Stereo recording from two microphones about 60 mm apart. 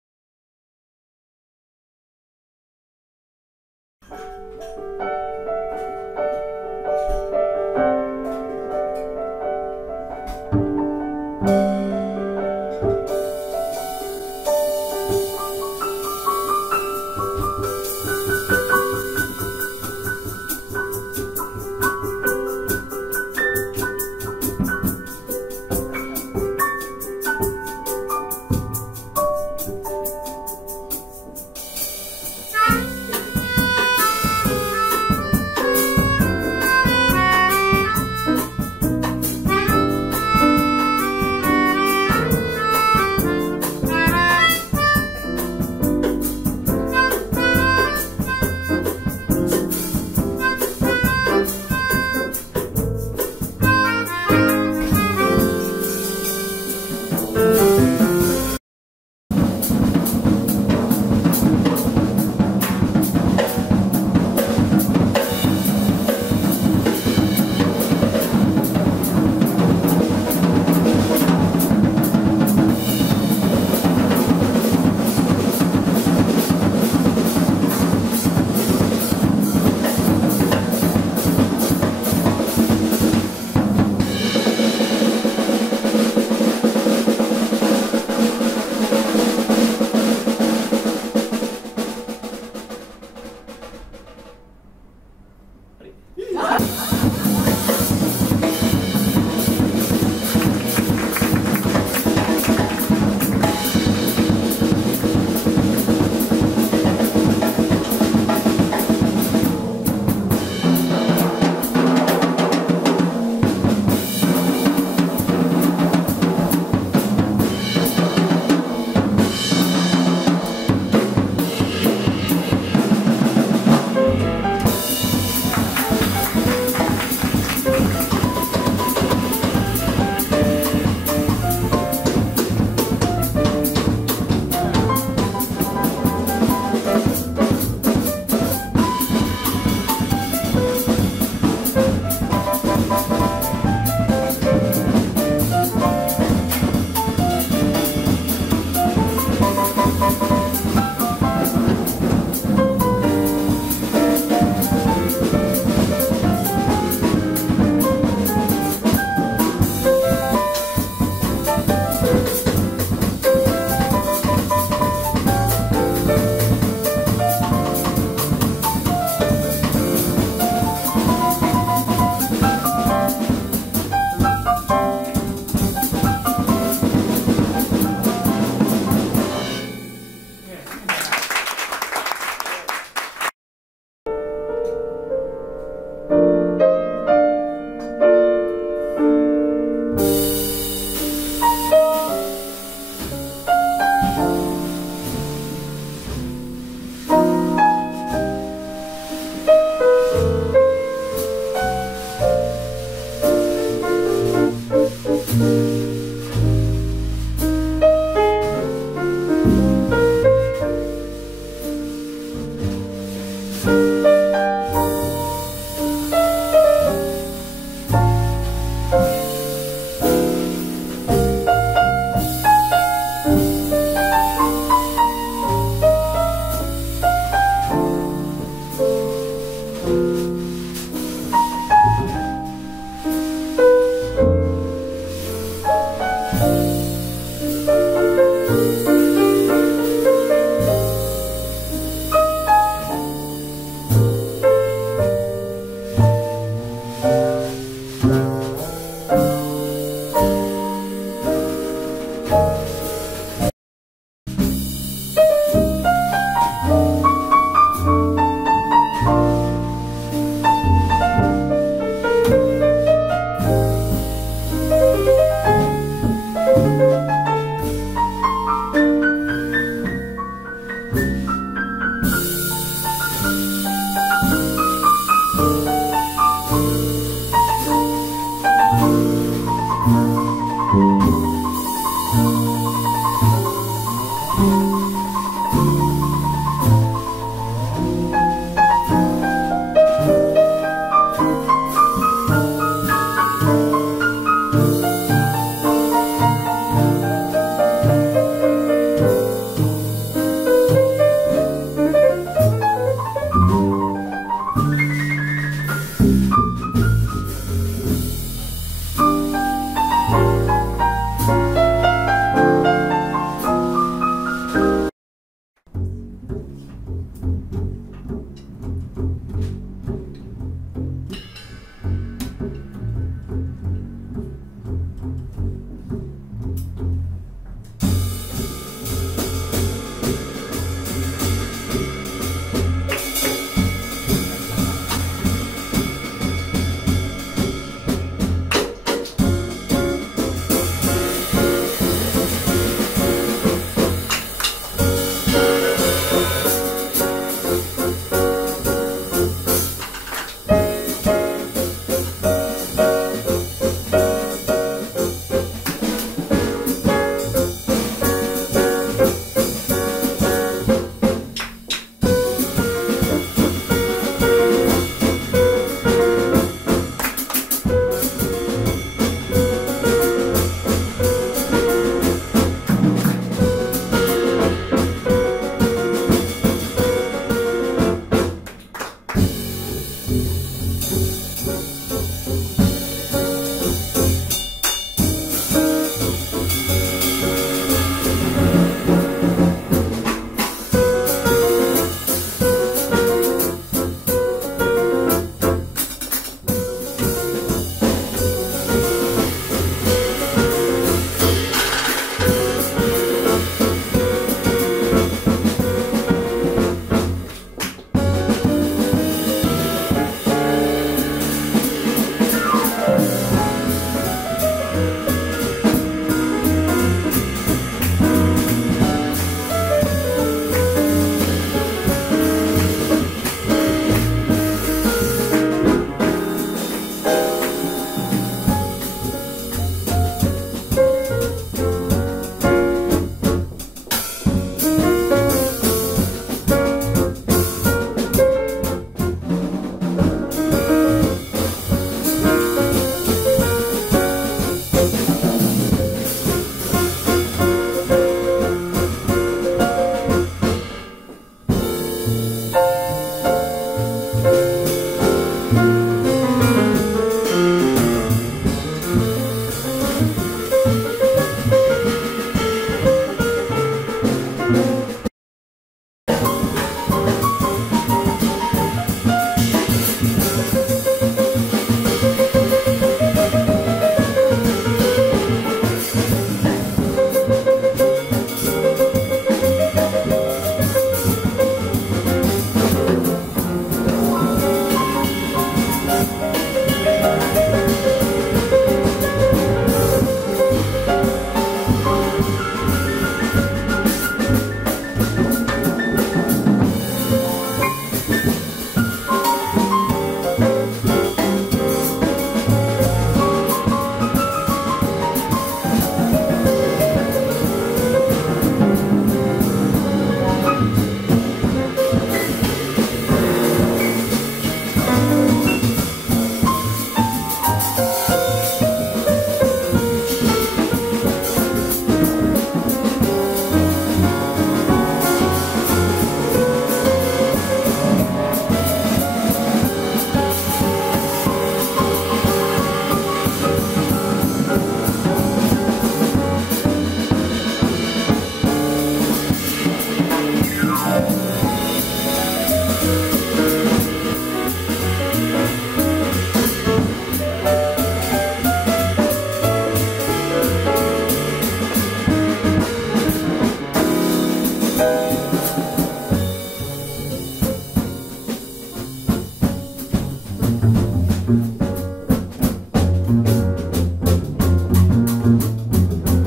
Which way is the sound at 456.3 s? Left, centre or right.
Centre.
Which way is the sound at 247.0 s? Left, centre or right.
Centre.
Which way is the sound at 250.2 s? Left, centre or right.
Centre.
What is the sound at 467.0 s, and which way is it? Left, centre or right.
Music, centre.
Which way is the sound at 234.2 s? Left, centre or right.
Centre.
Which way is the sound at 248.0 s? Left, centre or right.
Centre.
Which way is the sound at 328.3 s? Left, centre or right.
Centre.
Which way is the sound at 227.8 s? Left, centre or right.
Centre.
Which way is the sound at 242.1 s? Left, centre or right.
Centre.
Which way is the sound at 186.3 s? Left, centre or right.
Centre.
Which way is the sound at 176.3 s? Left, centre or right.
Centre.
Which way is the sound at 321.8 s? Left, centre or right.
Centre.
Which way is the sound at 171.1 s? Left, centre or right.
Centre.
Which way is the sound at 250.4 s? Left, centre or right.
Centre.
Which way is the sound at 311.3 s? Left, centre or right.
Right.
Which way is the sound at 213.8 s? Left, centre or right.
Centre.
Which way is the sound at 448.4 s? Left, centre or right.
Centre.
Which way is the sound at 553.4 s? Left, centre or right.
Right.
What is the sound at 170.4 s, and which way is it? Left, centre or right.
Music, centre.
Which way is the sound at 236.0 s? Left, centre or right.
Centre.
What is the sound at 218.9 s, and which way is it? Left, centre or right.
Music, centre.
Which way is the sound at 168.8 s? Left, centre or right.
Centre.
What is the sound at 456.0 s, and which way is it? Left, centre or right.
Music, centre.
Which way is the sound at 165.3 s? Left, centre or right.
Centre.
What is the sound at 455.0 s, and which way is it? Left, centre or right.
Music, centre.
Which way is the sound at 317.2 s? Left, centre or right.
Centre.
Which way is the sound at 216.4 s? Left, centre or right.
Centre.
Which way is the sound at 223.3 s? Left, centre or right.
Centre.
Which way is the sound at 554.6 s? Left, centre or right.
Centre.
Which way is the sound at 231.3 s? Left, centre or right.
Centre.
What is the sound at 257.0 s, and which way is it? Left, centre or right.
Music, centre.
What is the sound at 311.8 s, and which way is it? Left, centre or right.
Music, centre.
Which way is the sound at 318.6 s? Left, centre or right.
Centre.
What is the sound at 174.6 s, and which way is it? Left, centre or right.
Music, centre.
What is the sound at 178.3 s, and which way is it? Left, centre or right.
Music, centre.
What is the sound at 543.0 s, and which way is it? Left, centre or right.
Music, centre.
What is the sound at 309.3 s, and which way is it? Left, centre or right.
Music, centre.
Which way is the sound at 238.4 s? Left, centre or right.
Centre.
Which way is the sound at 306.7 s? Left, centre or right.
Centre.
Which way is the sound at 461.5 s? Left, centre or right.
Centre.